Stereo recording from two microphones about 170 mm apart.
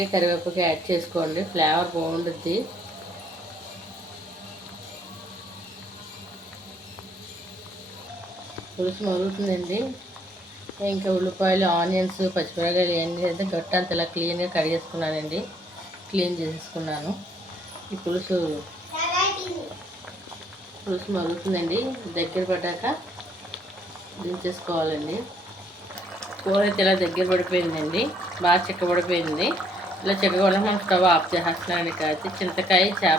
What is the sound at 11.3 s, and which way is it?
Speech, 15° right (ahead or behind).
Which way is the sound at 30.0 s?
Centre (ahead or behind).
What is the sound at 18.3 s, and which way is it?
Speech, 10° right (ahead or behind).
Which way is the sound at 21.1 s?
15° right (ahead or behind).